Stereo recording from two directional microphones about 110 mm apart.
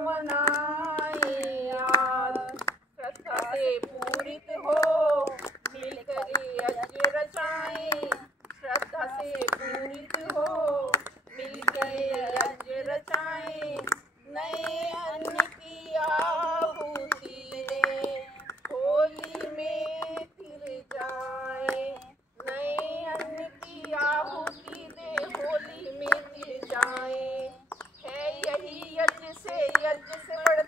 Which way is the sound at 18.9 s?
5° right (ahead or behind).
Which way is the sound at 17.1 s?
15° left (ahead or behind).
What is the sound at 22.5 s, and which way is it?
Child singing, 15° right (ahead or behind).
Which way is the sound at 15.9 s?
5° right (ahead or behind).